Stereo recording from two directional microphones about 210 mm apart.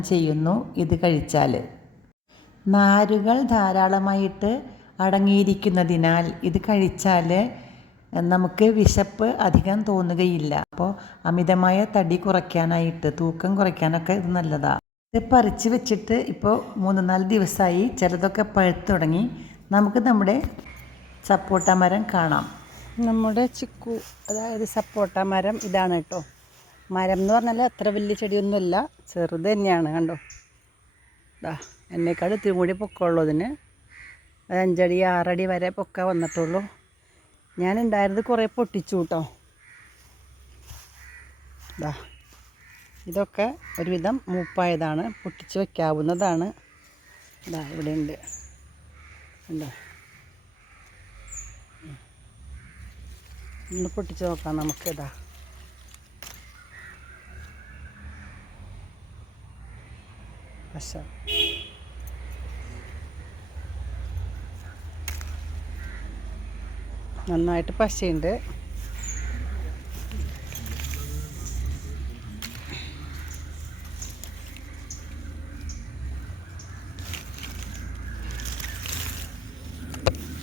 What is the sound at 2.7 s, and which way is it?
A woman's voice, 25° left (ahead or behind).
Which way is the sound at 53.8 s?
Centre (ahead or behind).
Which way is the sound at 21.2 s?
30° left (ahead or behind).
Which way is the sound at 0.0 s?
25° left (ahead or behind).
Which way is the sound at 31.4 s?
Centre (ahead or behind).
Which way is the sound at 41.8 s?
Centre (ahead or behind).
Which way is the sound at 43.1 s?
5° left (ahead or behind).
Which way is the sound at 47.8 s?
Centre (ahead or behind).